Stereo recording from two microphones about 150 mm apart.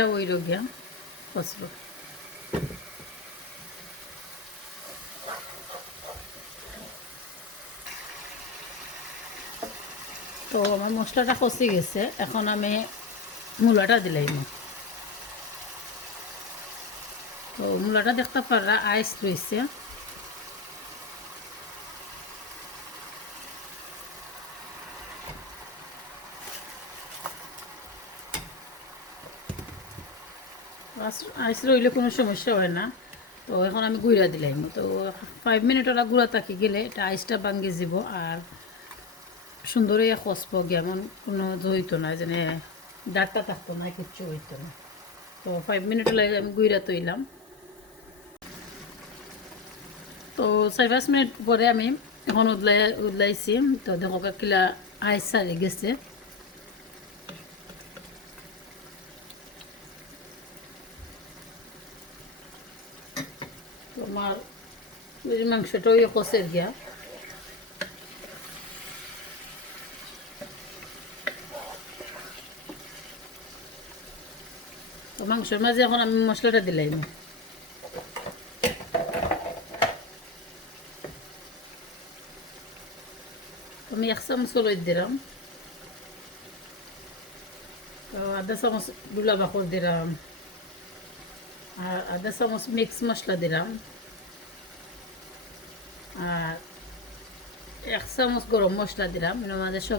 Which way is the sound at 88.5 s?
90° left.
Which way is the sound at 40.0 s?
75° left (ahead or behind).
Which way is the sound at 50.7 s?
90° left.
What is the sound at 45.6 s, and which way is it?
Speech, 90° left.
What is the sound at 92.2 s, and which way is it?
Speech, 90° left.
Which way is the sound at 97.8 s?
90° left.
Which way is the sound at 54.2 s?
90° left.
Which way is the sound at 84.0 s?
90° left.